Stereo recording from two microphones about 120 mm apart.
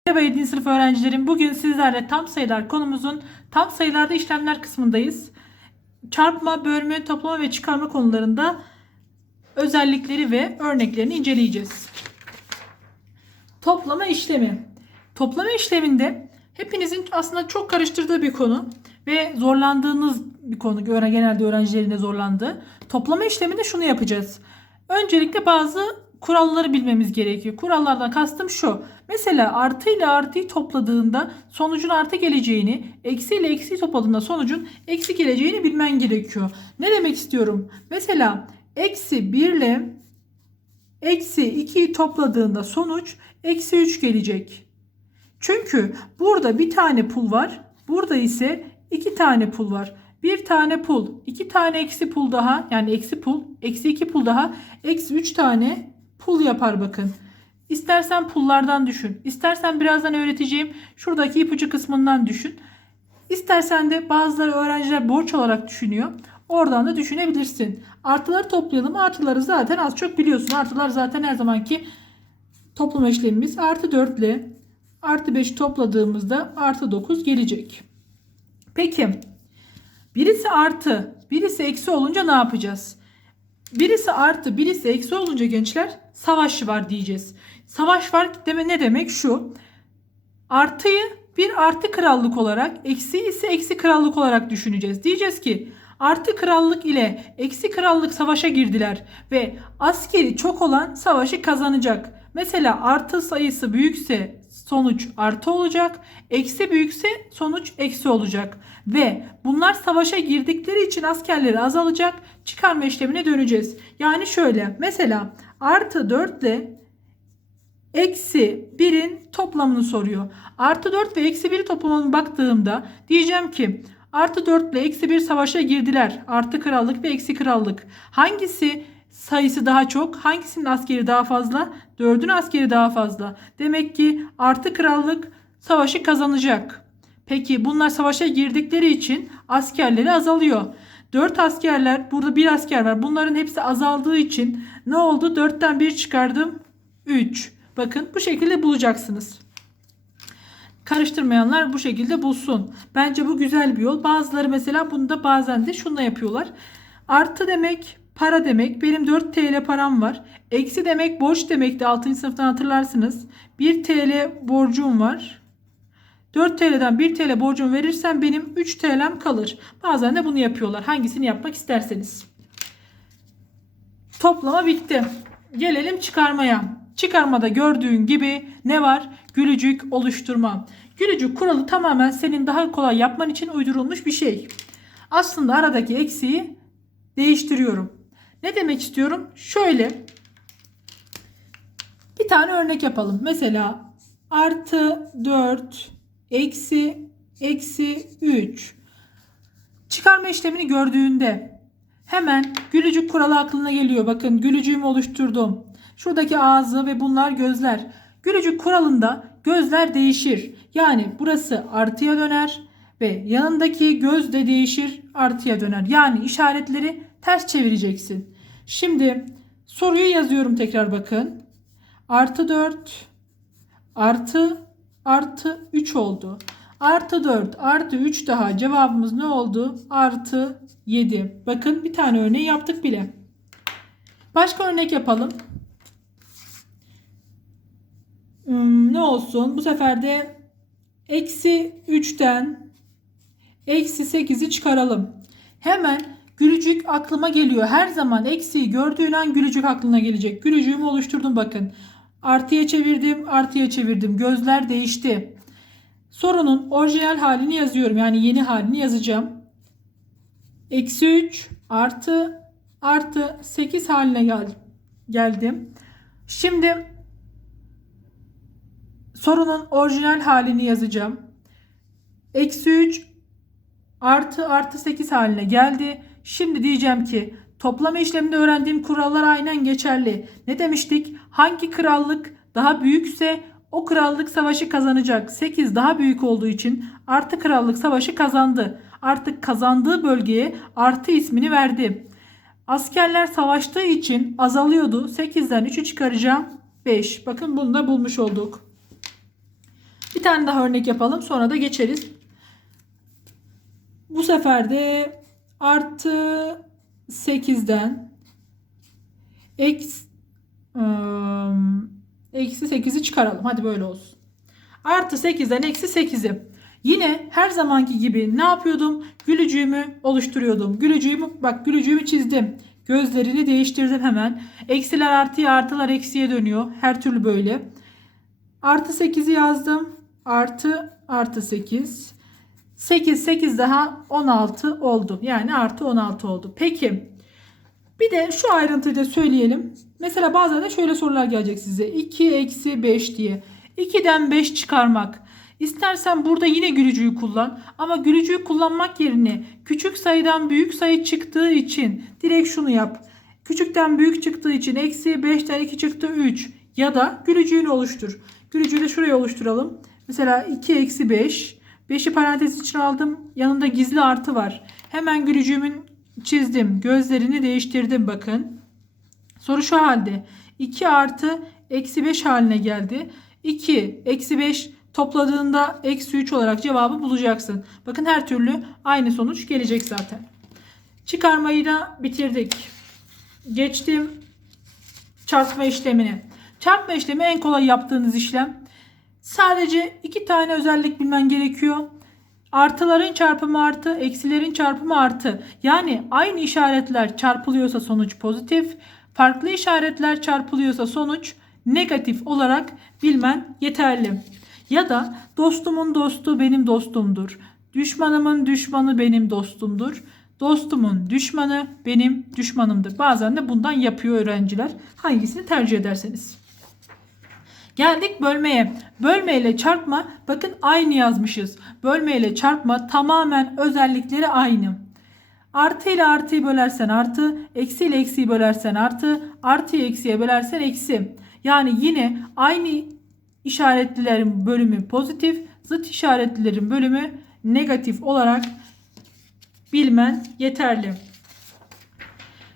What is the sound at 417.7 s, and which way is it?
Speech, 10° right (ahead or behind).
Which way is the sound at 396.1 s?
10° right (ahead or behind).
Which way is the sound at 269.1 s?
25° right (ahead or behind).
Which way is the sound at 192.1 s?
35° right (ahead or behind).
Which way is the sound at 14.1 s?
40° right (ahead or behind).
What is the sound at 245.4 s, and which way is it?
A woman's voice, 35° right (ahead or behind).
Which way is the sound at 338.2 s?
15° right (ahead or behind).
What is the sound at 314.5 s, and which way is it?
A woman's voice, 5° right (ahead or behind).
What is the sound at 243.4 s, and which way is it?
A woman's voice, 55° right (ahead or behind).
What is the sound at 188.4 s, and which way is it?
Speech, 5° right (ahead or behind).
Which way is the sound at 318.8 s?
10° right (ahead or behind).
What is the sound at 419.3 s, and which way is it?
A woman's voice, 5° right (ahead or behind).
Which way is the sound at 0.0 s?
15° right (ahead or behind).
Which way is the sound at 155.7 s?
5° left (ahead or behind).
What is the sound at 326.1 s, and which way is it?
A woman's voice, 5° right (ahead or behind).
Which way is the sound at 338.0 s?
Centre (ahead or behind).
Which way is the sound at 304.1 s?
65° right (ahead or behind).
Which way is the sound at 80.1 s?
20° right (ahead or behind).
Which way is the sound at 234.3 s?
35° right (ahead or behind).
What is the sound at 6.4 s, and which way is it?
A woman's voice, 5° left (ahead or behind).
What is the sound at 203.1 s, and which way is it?
Speech, 25° right (ahead or behind).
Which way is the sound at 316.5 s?
20° right (ahead or behind).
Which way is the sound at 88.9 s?
25° right (ahead or behind).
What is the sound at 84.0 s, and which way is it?
Speech, 25° right (ahead or behind).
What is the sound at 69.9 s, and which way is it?
Speech, 20° right (ahead or behind).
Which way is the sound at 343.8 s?
10° right (ahead or behind).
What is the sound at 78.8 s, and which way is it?
Speech, 20° right (ahead or behind).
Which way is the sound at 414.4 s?
20° right (ahead or behind).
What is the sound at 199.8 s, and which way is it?
A woman's voice, 25° right (ahead or behind).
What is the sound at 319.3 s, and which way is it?
A woman's voice, 10° left (ahead or behind).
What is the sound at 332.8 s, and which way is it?
A woman's voice, 30° right (ahead or behind).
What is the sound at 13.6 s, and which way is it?
Speech, 30° right (ahead or behind).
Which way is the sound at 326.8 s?
30° right (ahead or behind).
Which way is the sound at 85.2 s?
Centre (ahead or behind).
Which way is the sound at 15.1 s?
10° right (ahead or behind).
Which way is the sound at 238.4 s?
65° right (ahead or behind).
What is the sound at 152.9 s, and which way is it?
Speech, 20° right (ahead or behind).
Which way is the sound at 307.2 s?
55° right (ahead or behind).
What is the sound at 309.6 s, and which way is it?
A woman's voice, 50° right (ahead or behind).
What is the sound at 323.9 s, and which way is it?
A woman's voice, 15° right (ahead or behind).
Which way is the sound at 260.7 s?
45° right (ahead or behind).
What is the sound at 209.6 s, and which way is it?
A woman's voice, 25° right (ahead or behind).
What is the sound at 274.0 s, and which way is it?
A woman's voice, 35° right (ahead or behind).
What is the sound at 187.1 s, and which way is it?
Speech, 25° right (ahead or behind).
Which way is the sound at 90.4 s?
10° right (ahead or behind).